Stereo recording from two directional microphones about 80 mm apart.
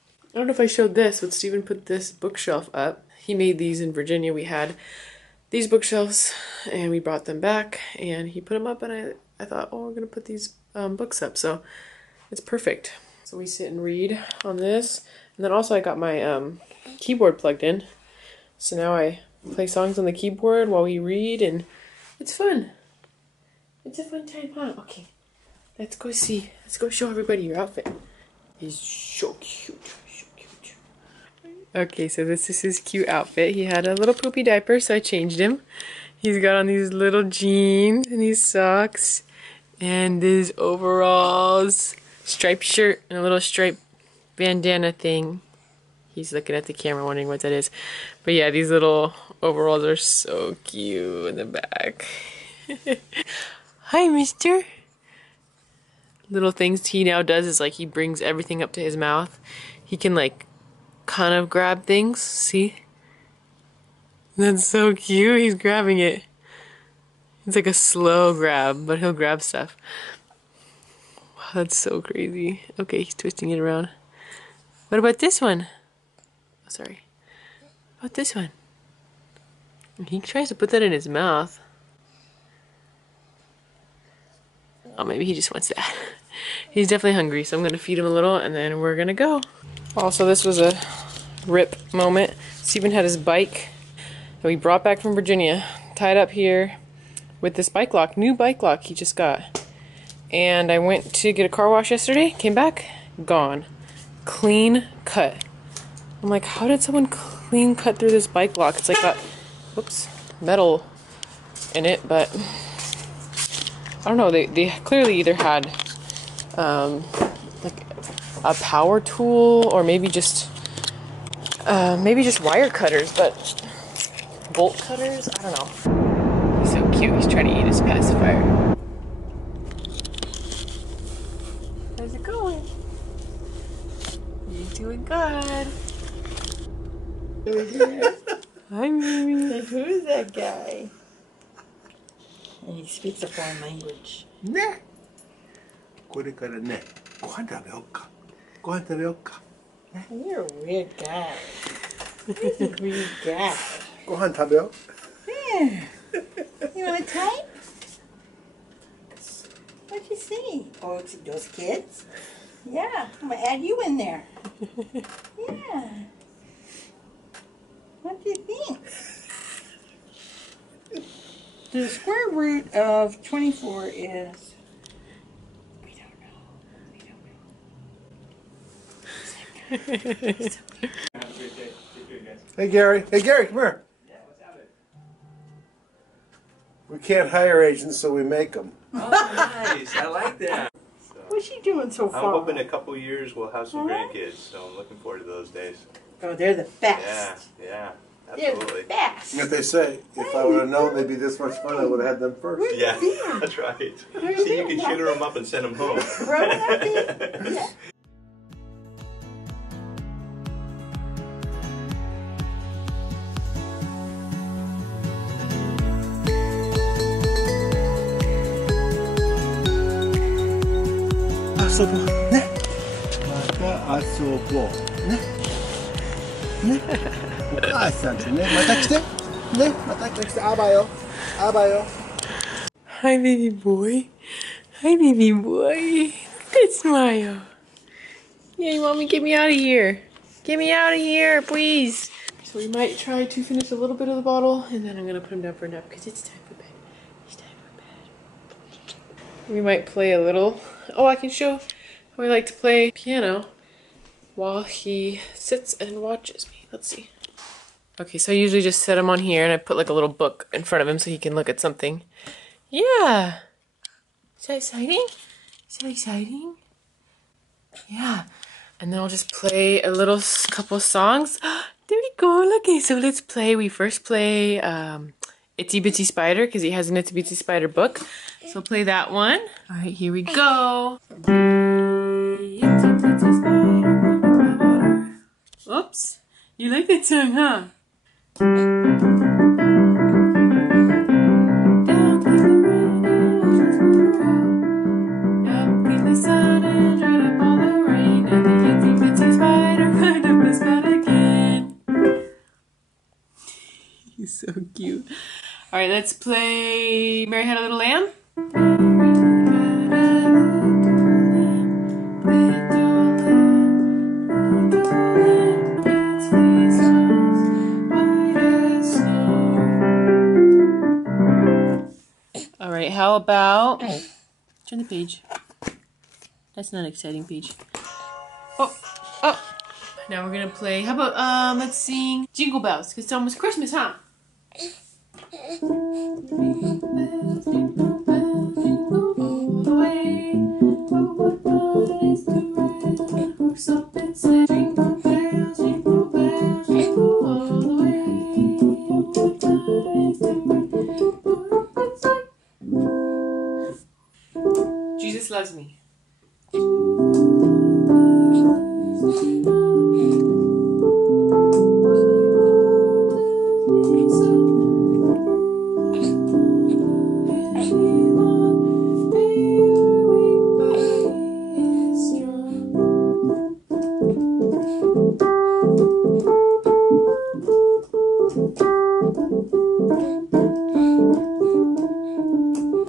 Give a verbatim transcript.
I don't know if I showed this, but Stephen put this bookshelf up. He made these in Virginia. We had these bookshelves and we brought them back and he put them up, and I, I thought, oh, we're gonna put these um, books up, so it's perfect. So we sit and read on this, and then also I got my um, keyboard plugged in, so now I play songs on the keyboard while we read, and it's fun. It's a fun time, huh? Okay, let's go see, let's go show everybody your outfit. It's so cute. Okay, so this is his cute outfit. He had a little poopy diaper, so I changed him. He's got on these little jeans and these socks and these overalls, striped shirt, and a little striped bandana thing. He's looking at the camera wondering what that is. But yeah, these little overalls are so cute in the back. Hi, mister. Little things he now does is like he brings everything up to his mouth. He can like kind of grab things, see? That's so cute. He's grabbing it. It's like a slow grab, but he'll grab stuff. Wow, that's so crazy. Okay, he's twisting it around. What about this one? Oh, sorry. What about this one? He tries to put that in his mouth. Oh, maybe he just wants that. He's definitely hungry, so I'm gonna feed him a little and then we're gonna go. Also, this was a rip moment. Stephen had his bike that we brought back from Virginia, tied up here with this bike lock, new bike lock he just got. And I went to get a car wash yesterday, came back, gone. Clean cut. I'm like, how did someone clean cut through this bike lock? It's like got, whoops, metal in it, but I don't know, they, they clearly either had um, like a power tool or maybe just uh, maybe just wire cutters, but bolt cutters? I don't know. He's so cute. He's trying to eat his pacifier. How's it going? You're doing good. Hi, Mimi. Who is that guy? And he speaks a foreign language. Ne. これからね、ご飯食べようか。ご飯食べようか。You're a weird guy. He's a weird guy. ご飯食べよう。Yeah. You want to type? What'd you say? Oh, it's those kids? Yeah. I'm gonna add you in there. Yeah. What do you think? The square root of twenty-four is, we don't know, we don't know. Hey Gary, hey Gary, come here. Yeah, what's happening? We can't hire agents, so we make them. Oh, nice, I like that. So, what's she doing so far? I'm hoping in a couple years we'll have some right. grandkids, so I'm looking forward to those days. Oh, they're the best. Yeah, yeah. Absolutely. They're the best. What they say, if I would have known they'd be this much fun, I would have had them first. Yeah, that's right. See, you can sugar them up and send them home. 遊ぼうね。また遊ぼうね。ね。お母さんとね、また来て。ね、また来て。アバよ。アバよ。Hi, baby boy. Hi, baby boy. Good smile. Yay, mommy, get me out of here. Get me out of here, please. So we might try to finish a little bit of the bottle, and then I'm gonna put him down for a nap because it's time for bed. It's time for bed. We might play a little. Oh, I can show how I like to play piano while he sits and watches me. Let's see. Okay, so I usually just set him on here and I put like a little book in front of him so he can look at something. Yeah. Is that exciting? Is that exciting? Yeah. And then I'll just play a little couple songs. There we go. Okay, so let's play. We first play um, Itsy Bitsy Spider because he has an Itsy Bitsy Spider book. So I'll play that one. All right, here we go. Itsy Bitsy Spider. Oops. You like that song, huh? He's so cute. All right, let's play Mary Had a Little Lamb. All right, how about turn the page? That's not an exciting page. Oh, oh. Now we're gonna play. How about um? Let's sing Jingle Bells because it's almost Christmas, huh? Jingle bells, jingle bells, jingle all the way. Oh, what fun it is to ride on a horse open sleigh. Jingle bells, jingle bells, jingle all the way. Oh, what fun it is to ride on a horse open sleigh. Jesus loves me.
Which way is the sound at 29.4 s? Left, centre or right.
Centre.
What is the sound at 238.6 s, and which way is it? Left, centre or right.
Speech, centre.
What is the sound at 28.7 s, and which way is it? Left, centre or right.
Speech, centre.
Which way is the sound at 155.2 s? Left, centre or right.
Centre.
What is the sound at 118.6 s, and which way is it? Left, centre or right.
Speech, centre.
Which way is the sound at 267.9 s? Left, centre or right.
Right.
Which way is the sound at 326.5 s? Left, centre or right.
Centre.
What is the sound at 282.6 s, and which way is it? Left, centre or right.
Keyboard, centre.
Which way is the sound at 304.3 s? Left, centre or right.
Centre.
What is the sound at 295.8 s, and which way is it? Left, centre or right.
Music, right.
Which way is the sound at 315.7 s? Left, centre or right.
Centre.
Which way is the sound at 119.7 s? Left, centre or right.
Centre.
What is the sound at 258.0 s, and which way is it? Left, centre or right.
Speech, centre.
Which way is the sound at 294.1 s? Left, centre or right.
Centre.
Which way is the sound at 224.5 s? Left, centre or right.
Centre.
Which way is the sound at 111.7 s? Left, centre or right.
Centre.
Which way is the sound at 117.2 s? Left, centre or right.
Centre.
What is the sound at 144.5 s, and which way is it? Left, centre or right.
Speech, centre.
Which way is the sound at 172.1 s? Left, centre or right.
Centre.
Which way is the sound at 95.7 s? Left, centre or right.
Centre.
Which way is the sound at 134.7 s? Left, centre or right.
Centre.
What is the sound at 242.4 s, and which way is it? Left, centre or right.
Speech, left.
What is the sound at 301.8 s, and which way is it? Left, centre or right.
Music, centre.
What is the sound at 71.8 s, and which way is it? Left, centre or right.
Speech, centre.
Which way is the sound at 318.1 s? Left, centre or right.
Centre.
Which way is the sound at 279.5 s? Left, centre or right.
Right.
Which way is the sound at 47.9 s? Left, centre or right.
Centre.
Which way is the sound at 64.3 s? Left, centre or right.
Centre.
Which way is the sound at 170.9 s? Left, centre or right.
Right.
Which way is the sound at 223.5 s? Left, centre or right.
Centre.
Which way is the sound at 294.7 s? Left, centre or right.
Centre.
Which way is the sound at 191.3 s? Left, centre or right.
Centre.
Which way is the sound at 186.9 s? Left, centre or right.
Right.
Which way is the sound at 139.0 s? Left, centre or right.
Right.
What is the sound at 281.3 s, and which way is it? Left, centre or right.
Music, centre.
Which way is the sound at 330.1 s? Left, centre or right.
Centre.